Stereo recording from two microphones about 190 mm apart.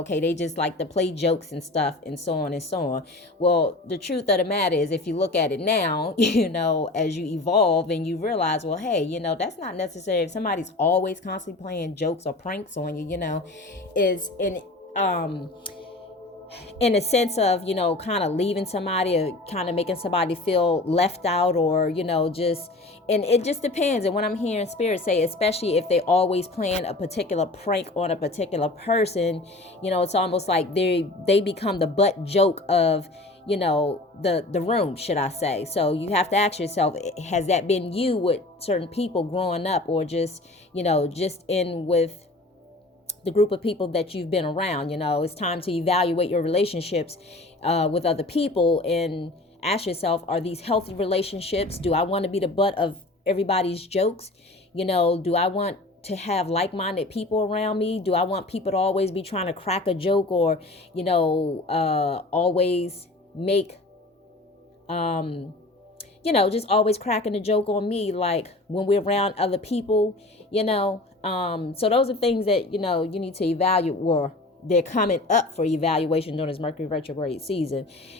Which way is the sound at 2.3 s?
55° left (ahead or behind).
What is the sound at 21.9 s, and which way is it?
A woman's voice, 30° left (ahead or behind).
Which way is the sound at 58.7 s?
35° left (ahead or behind).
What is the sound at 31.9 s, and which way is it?
A woman's voice, 35° left (ahead or behind).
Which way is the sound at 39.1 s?
30° left (ahead or behind).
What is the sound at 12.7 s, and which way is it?
Speech, 65° left (ahead or behind).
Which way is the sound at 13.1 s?
45° left (ahead or behind).